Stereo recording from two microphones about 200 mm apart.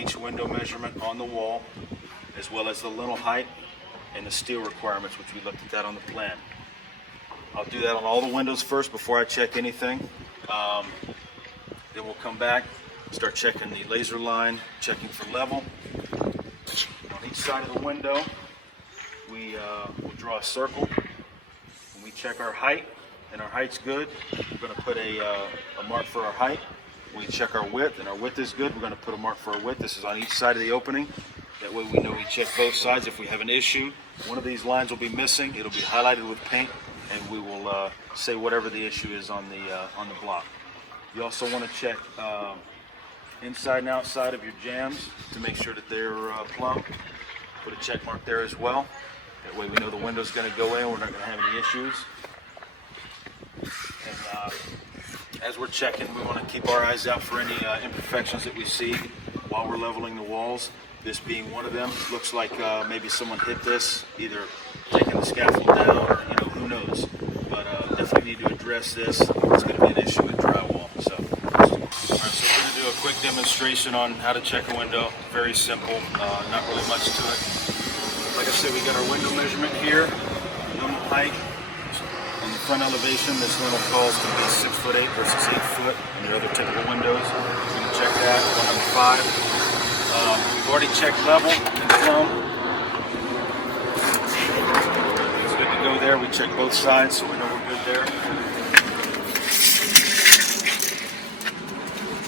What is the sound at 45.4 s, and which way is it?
Speech, 15° right (ahead or behind).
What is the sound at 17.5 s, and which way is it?
A man's voice, 15° right (ahead or behind).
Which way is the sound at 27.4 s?
20° right (ahead or behind).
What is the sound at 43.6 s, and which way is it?
Speech, 5° right (ahead or behind).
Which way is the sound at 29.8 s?
20° right (ahead or behind).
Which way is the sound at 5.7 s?
15° right (ahead or behind).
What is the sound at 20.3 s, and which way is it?
A man's voice, 15° right (ahead or behind).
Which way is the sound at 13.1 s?
15° right (ahead or behind).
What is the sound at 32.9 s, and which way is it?
A man's voice, 30° right (ahead or behind).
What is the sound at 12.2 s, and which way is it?
Speech, 5° right (ahead or behind).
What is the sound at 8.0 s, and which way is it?
A man's voice, 20° right (ahead or behind).